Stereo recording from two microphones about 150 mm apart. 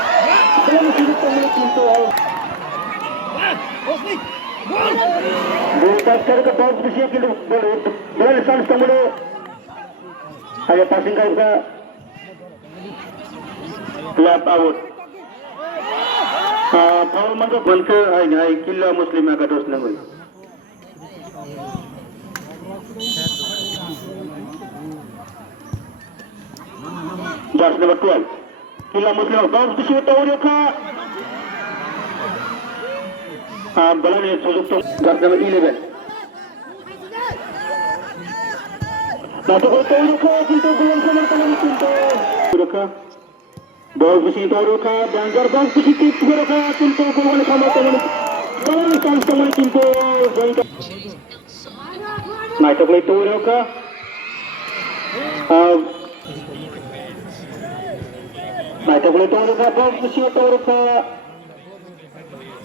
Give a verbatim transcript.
తమ్ముడు అదే passing foul मात्र भन्छ होइन किल्ला मुस्लिमका दोस्ने भयो जर्सी नम्बर ट्वेल्व किल्ला मुस्लिम दस दिशा तौर्यो खा बलाने सुजुक तो जर्सी नम्बर इलेवन नाटक तौर्यो खा किन्तु गोल समय तौर्यो किन्तु खा दस दिशा तौर्यो खा डांगर दस दिशा टिप गरे खा किन्तु गोल समय तौर्यो तौर्यो चान्स तौर्यो किन्तु नाटकले तौर्यो खा नाटकले तौर्यो खा दस दिशा तौर्यो खा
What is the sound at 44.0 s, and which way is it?
Speech, 70° right (ahead or behind).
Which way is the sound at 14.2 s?
60° right (ahead or behind).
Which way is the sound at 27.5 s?
70° right (ahead or behind).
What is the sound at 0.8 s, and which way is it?
Run, 60° right (ahead or behind).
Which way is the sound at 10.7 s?
90° right.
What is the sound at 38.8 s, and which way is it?
Music, 70° right (ahead or behind).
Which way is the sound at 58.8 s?
90° right.